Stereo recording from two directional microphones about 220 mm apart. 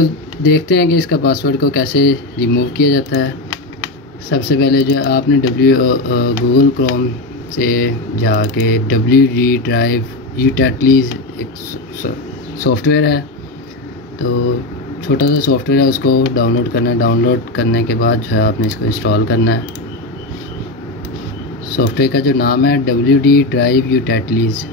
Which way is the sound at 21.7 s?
45° left (ahead or behind).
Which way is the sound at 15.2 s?
40° left (ahead or behind).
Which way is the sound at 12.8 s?
45° left (ahead or behind).